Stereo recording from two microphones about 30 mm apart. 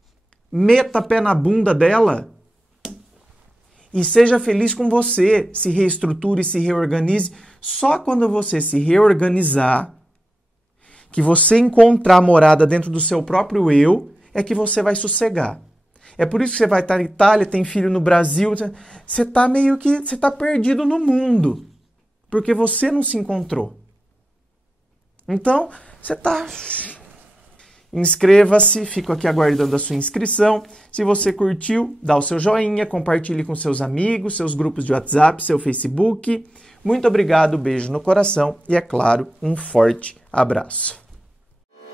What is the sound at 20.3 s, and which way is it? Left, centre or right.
Speech, left.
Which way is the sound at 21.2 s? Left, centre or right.
Left.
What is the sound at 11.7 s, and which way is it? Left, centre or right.
A woman's voice, left.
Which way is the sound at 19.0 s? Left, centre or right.
Left.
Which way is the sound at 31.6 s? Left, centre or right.
Left.